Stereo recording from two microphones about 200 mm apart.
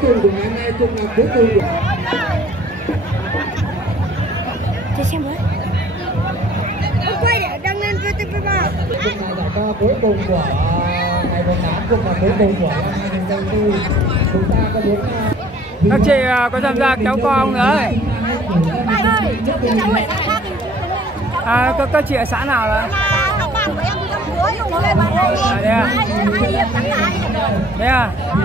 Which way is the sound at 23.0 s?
10° left (ahead or behind).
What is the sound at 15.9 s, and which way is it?
Speech, 5° right (ahead or behind).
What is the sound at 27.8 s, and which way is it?
Speech, 10° right (ahead or behind).